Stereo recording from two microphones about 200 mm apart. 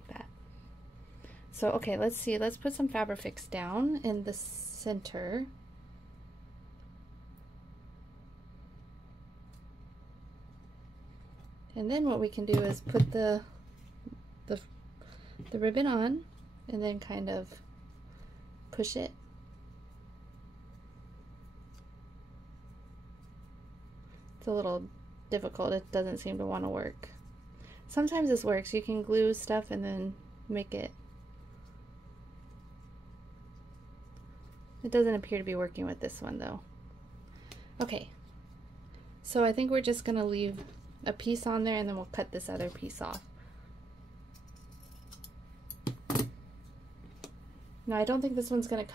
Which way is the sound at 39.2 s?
25° right (ahead or behind).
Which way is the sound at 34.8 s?
10° right (ahead or behind).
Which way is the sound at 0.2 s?
5° left (ahead or behind).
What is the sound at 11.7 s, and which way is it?
Speech, 20° right (ahead or behind).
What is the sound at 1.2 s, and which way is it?
A woman's voice, 10° left (ahead or behind).